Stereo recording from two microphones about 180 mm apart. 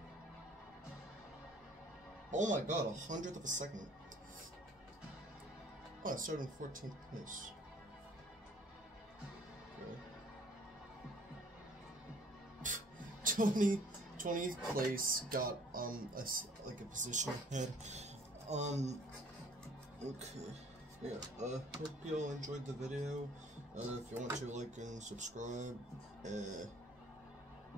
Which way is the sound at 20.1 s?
40° right (ahead or behind).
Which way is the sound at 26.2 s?
45° right (ahead or behind).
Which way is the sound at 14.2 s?
50° right (ahead or behind).